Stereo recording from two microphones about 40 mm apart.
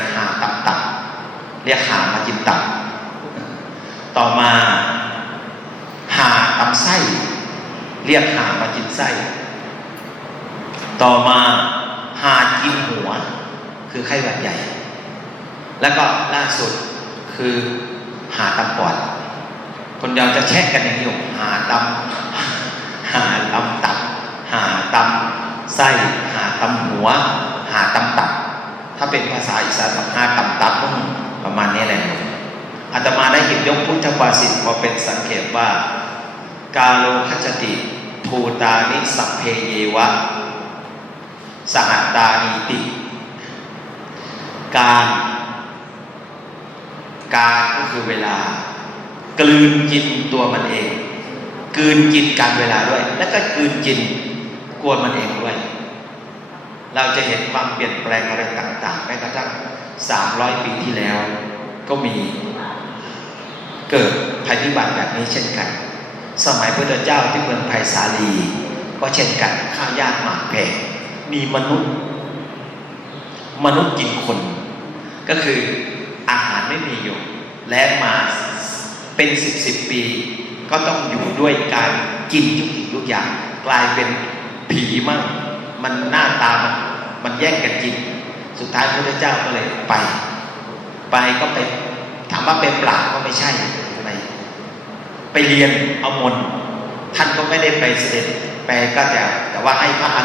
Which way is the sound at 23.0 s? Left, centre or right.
Centre.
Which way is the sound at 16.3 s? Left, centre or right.
Right.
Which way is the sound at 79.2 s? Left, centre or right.
Centre.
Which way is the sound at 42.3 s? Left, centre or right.
Right.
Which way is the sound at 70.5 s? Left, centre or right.
Right.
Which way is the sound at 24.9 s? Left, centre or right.
Centre.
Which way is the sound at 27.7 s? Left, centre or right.
Centre.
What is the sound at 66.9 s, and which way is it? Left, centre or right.
A man's voice, right.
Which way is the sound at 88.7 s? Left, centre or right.
Centre.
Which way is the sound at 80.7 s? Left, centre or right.
Centre.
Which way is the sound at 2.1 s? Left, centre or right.
Centre.